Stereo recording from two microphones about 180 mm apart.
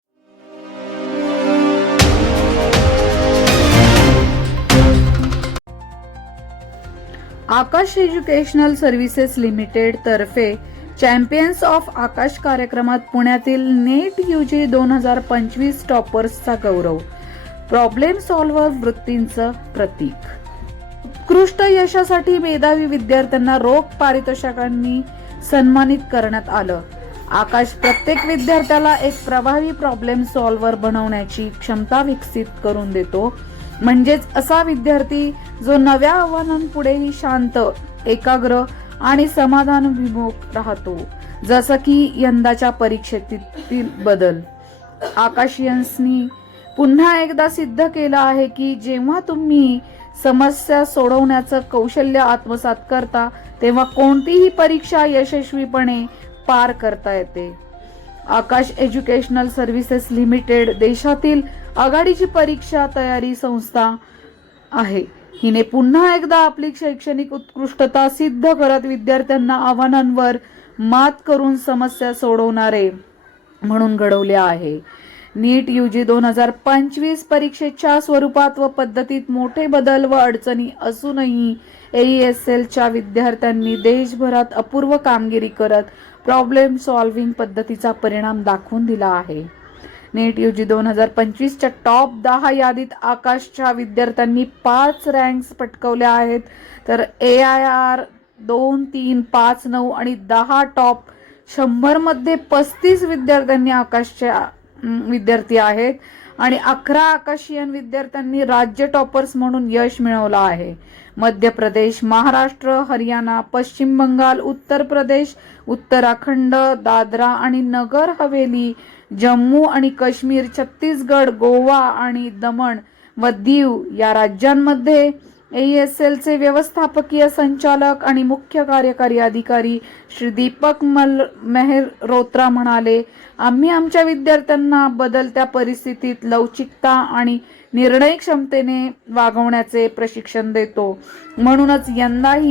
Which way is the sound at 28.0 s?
15° left (ahead or behind).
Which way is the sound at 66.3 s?
15° left (ahead or behind).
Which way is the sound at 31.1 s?
15° left (ahead or behind).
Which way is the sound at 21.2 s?
15° left (ahead or behind).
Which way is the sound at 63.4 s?
40° left (ahead or behind).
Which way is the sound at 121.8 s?
60° left (ahead or behind).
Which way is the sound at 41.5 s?
20° left (ahead or behind).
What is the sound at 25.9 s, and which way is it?
A woman's voice, 15° left (ahead or behind).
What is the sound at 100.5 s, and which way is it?
Speech, 40° left (ahead or behind).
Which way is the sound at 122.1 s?
15° left (ahead or behind).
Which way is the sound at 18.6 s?
20° left (ahead or behind).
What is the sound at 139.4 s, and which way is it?
A woman's voice, 15° left (ahead or behind).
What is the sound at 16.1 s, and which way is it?
A woman's voice, 20° left (ahead or behind).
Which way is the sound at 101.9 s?
15° left (ahead or behind).